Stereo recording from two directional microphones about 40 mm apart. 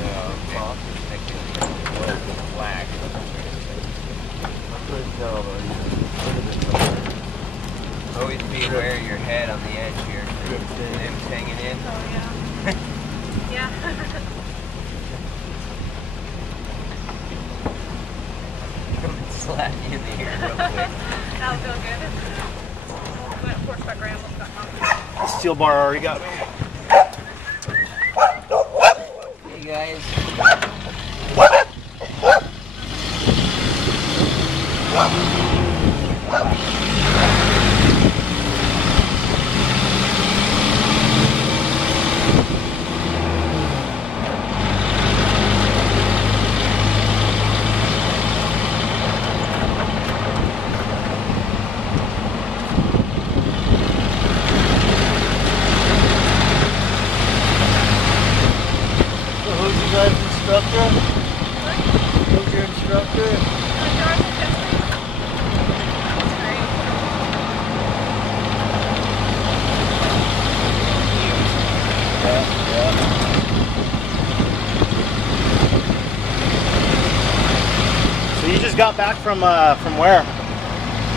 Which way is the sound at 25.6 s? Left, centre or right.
Left.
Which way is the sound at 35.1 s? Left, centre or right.
Right.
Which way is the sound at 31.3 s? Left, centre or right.
Right.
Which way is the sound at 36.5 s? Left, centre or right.
Right.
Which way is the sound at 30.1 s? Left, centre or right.
Right.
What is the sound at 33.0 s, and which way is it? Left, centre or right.
Vehicle, centre.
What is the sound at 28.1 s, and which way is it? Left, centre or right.
Bow-wow, right.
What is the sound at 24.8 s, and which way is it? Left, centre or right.
Dog, right.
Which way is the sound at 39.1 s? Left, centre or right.
Right.